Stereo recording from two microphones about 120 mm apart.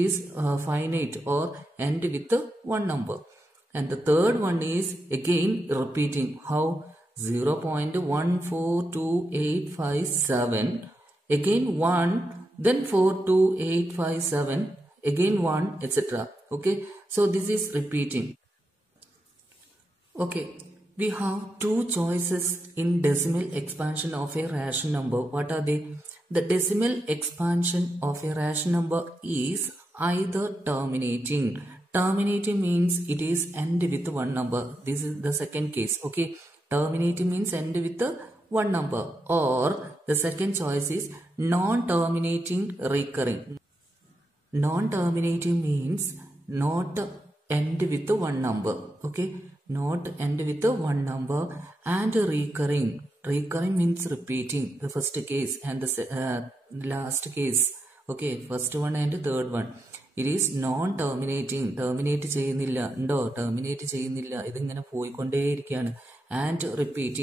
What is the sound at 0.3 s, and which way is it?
Speech, 20° right (ahead or behind).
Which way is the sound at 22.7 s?
20° right (ahead or behind).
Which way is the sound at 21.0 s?
15° right (ahead or behind).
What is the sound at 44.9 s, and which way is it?
Speech, 25° right (ahead or behind).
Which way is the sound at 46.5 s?
25° right (ahead or behind).